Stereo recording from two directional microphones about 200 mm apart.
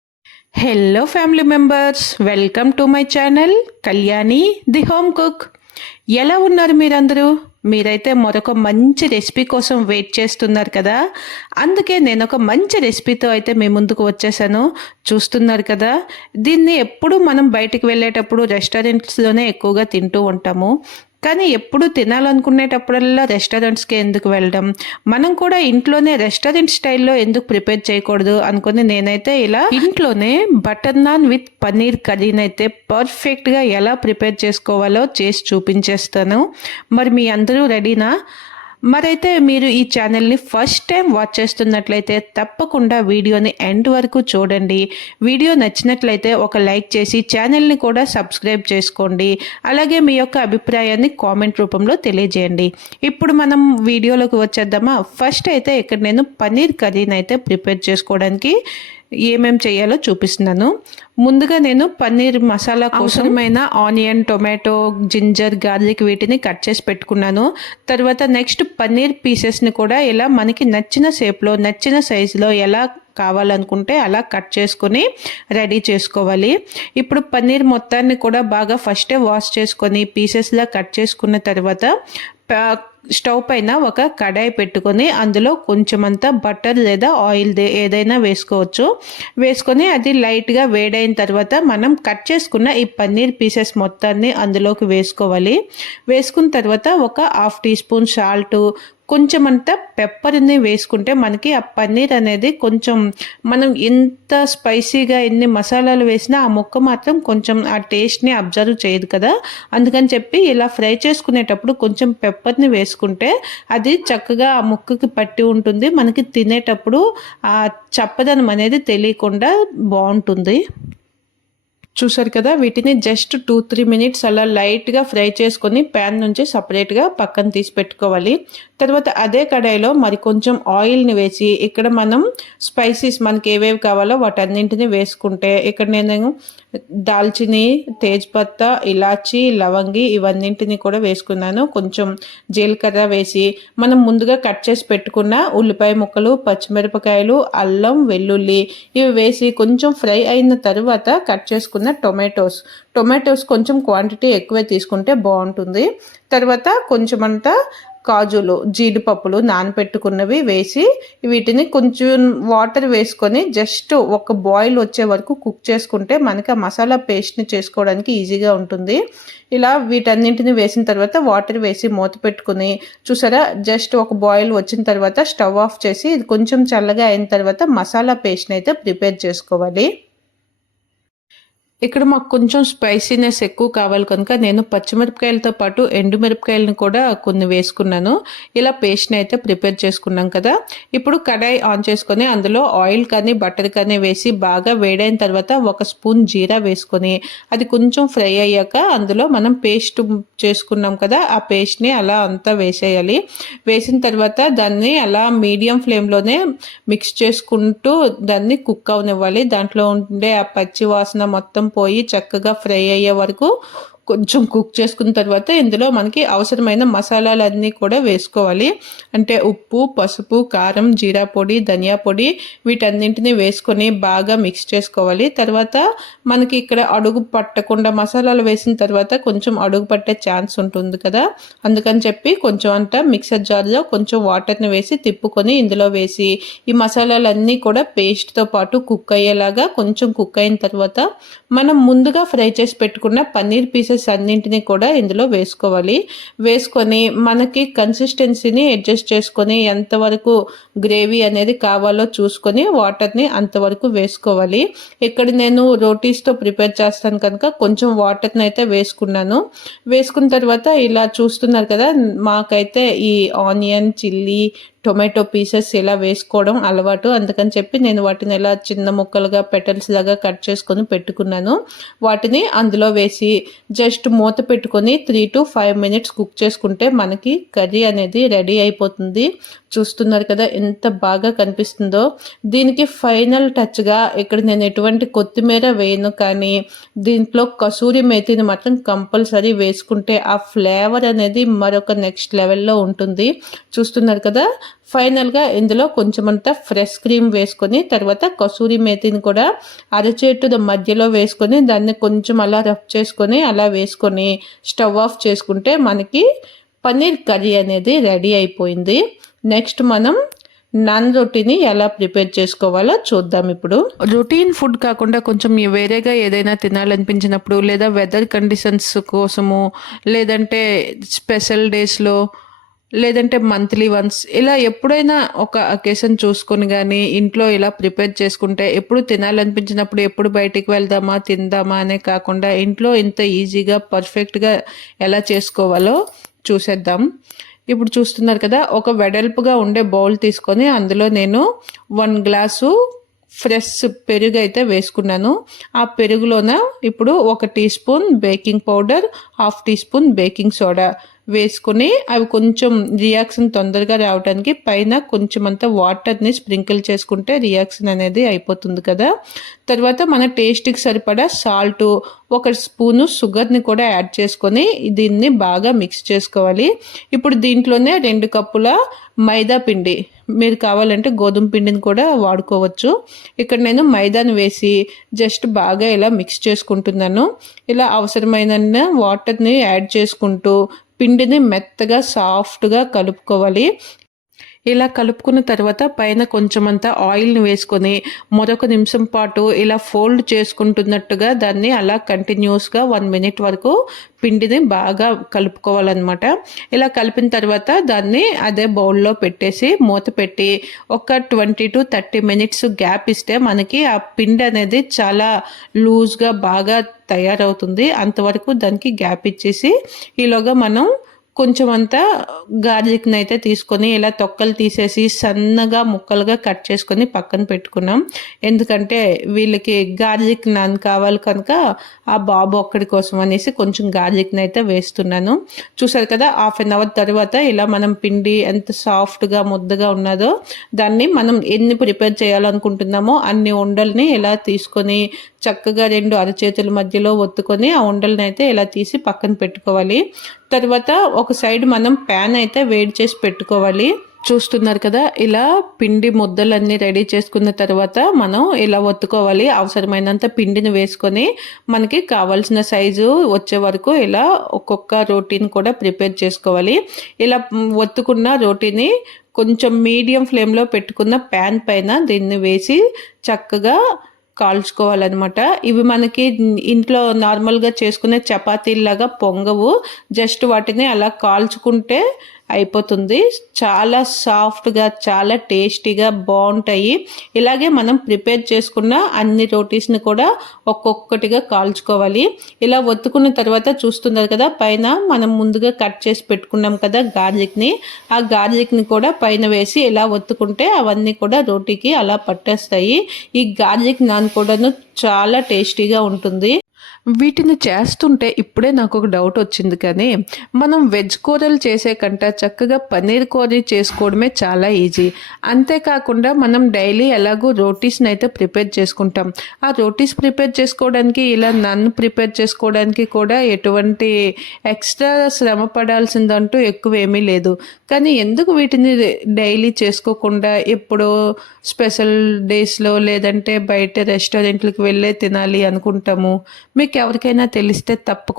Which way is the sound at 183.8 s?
40° left (ahead or behind).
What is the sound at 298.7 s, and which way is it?
Speech, 25° left (ahead or behind).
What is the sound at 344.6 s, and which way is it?
Speech, 35° left (ahead or behind).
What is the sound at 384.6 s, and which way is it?
Speech, 45° left (ahead or behind).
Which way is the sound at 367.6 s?
35° left (ahead or behind).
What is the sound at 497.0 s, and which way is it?
Speech, 50° left (ahead or behind).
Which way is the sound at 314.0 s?
55° left (ahead or behind).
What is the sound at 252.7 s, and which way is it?
Speech, 30° left (ahead or behind).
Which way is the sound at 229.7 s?
30° left (ahead or behind).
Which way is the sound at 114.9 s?
40° left (ahead or behind).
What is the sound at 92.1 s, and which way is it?
Speech, 40° left (ahead or behind).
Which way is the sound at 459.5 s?
35° left (ahead or behind).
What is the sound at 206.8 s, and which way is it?
Speech, 35° left (ahead or behind).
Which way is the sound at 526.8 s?
45° left (ahead or behind).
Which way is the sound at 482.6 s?
30° left (ahead or behind).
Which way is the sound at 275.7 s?
30° left (ahead or behind).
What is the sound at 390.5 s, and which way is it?
Speech, 40° left (ahead or behind).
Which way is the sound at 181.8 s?
45° left (ahead or behind).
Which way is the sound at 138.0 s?
35° left (ahead or behind).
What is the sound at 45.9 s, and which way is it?
Speech, 45° left (ahead or behind).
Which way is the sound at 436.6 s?
30° left (ahead or behind).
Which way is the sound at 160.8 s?
20° left (ahead or behind).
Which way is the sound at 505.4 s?
50° left (ahead or behind).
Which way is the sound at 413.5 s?
35° left (ahead or behind).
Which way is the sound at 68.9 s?
45° left (ahead or behind).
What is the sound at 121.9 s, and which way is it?
Speech, 40° left (ahead or behind).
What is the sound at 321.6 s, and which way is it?
Speech, 50° left (ahead or behind).